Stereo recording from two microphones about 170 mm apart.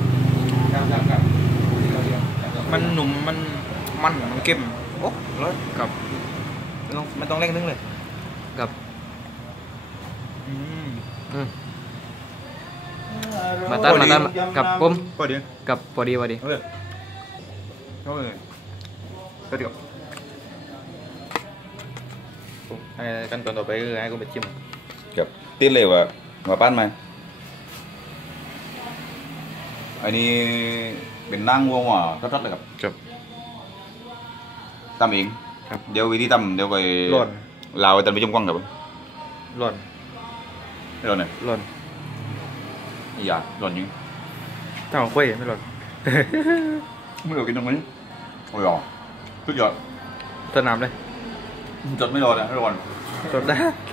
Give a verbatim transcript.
ครับครับครับมันหนุ่มมันมันมันเข้มโอ้ร้อยกับมันต้องมันต้องเร่งนึงเลยกับอืมอืมมาตั้งมาตั้งกับปุ้มกับพอดีพอดีเออเออก็เดี๋ยวให้กันตอนต่อไปคือให้กูไปจิ้มกับตีนเลยว่ะมาปั้นไหมอันนี้เป็นนั่งวงว่ะชัดๆเลยครับครับตำเองครับเดี๋ยววิธีตำเดี๋ยวไปหล่นเราไปตำไปจุ่มกว้างครับหล่นหล่นเนี่ยหล่นอย่าหล่นยังถ้าของกล้วยไม่หล่นไม่หล่นกินตรงนี้โอ้ยหรอสุดยอดสนามเลยจดไม่หล่นนะไม่หล่นจดได้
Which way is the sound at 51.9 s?
10° left (ahead or behind).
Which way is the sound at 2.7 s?
10° left (ahead or behind).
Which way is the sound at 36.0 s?
15° left (ahead or behind).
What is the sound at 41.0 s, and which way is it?
Speech, 10° left (ahead or behind).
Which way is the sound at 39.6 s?
10° left (ahead or behind).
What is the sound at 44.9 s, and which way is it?
Speech, 10° left (ahead or behind).